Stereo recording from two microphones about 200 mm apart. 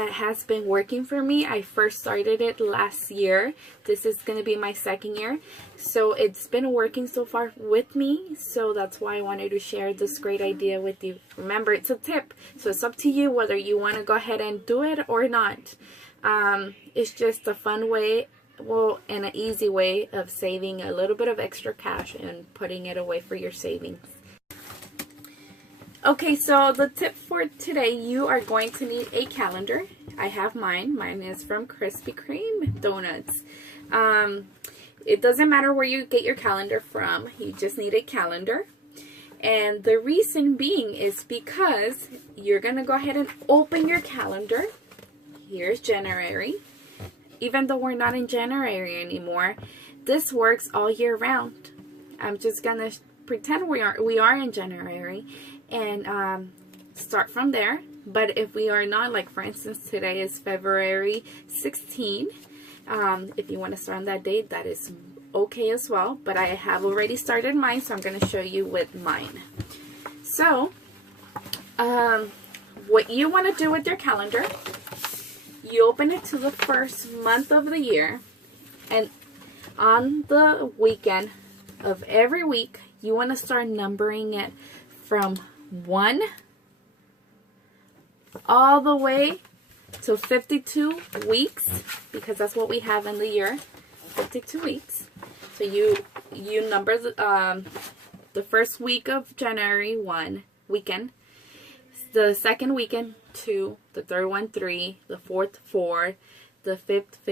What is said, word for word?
that has been working for me. I first started it last year. This is going to be my second year. So it's been working so far with me. So that's why I wanted to share this great idea with you. Remember, it's a tip. So it's up to you whether you want to go ahead and do it or not. Um, it's just a fun way, well, and an easy way of saving a little bit of extra cash and putting it away for your savings. Okay, so the tip for today, you are going to need a calendar. I have mine. Mine is from Krispy Kreme Donuts. Um, it doesn't matter where you get your calendar from. You just need a calendar. And the reason being is because you're going to go ahead and open your calendar. Here's January. Even though we're not in January anymore, this works all year round. I'm just going to pretend we are, we are in January. And um, start from there. But if we are not, like for instance, today is February sixteenth. Um, if you want to start on that date, that is okay as well. But I have already started mine, so I'm going to show you with mine. So, um, what you want to do with your calendar, you open it to the first month of the year. And on the weekend of every week, you want to start numbering it from one all the way to fifty-two weeks, because that's what we have in the year, fifty-two weeks. So you you number the, um, the first week of January, one weekend, the second weekend, two, the third one, three, the fourth, four, the fifth, fifth.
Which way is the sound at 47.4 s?
10° right (ahead or behind).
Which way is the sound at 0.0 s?
5° right (ahead or behind).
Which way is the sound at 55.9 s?
10° right (ahead or behind).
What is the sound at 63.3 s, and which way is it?
Speech, 10° right (ahead or behind).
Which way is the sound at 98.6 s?
10° right (ahead or behind).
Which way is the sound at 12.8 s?
5° right (ahead or behind).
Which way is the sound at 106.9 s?
10° right (ahead or behind).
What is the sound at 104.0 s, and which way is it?
Speech, 5° right (ahead or behind).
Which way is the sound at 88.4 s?
15° right (ahead or behind).